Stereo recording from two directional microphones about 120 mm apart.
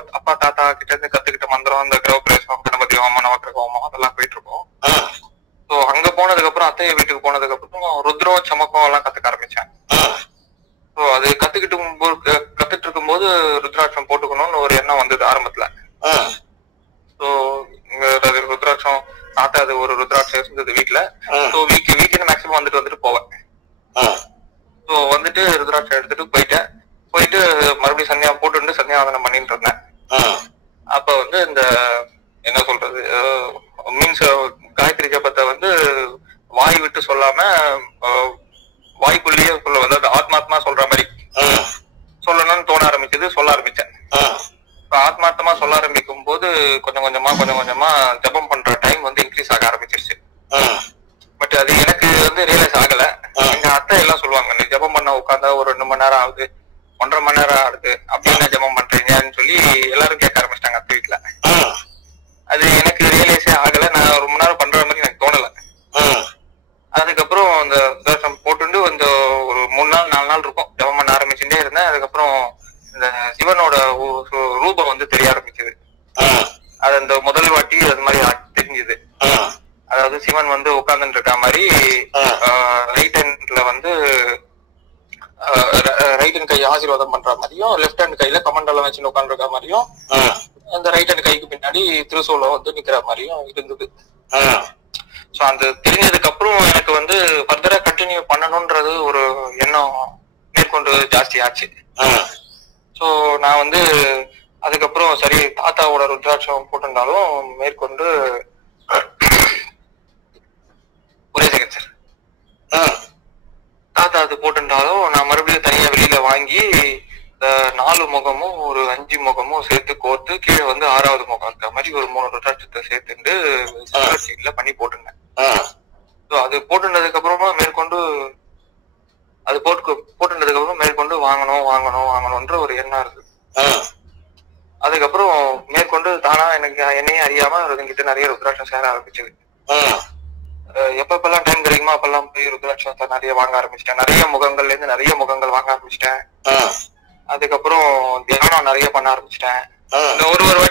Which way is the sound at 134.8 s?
35° right (ahead or behind).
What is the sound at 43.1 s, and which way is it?
Clock, 35° right (ahead or behind).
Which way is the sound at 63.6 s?
35° right (ahead or behind).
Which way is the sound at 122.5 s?
30° right (ahead or behind).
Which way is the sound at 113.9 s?
35° right (ahead or behind).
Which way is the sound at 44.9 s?
35° right (ahead or behind).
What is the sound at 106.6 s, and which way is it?
A man's voice, 45° right (ahead or behind).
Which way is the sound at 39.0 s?
35° right (ahead or behind).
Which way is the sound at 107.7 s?
40° right (ahead or behind).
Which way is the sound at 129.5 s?
35° right (ahead or behind).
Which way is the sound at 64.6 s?
35° right (ahead or behind).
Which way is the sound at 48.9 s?
30° right (ahead or behind).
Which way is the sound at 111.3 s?
30° right (ahead or behind).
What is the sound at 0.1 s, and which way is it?
Music, 35° right (ahead or behind).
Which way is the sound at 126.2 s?
35° right (ahead or behind).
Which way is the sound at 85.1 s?
35° right (ahead or behind).